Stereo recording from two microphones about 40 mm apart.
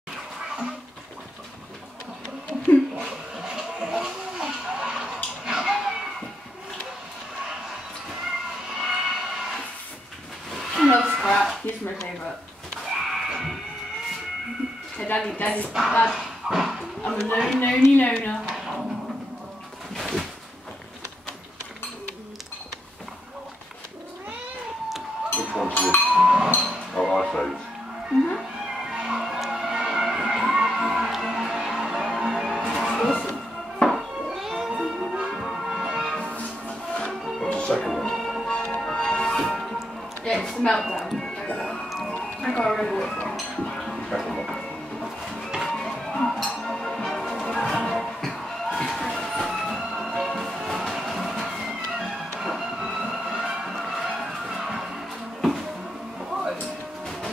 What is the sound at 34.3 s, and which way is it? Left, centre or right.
Cat, centre.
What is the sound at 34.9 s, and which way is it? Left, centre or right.
Music, centre.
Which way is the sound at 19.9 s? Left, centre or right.
Centre.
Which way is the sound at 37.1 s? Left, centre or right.
Centre.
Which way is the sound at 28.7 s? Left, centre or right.
Centre.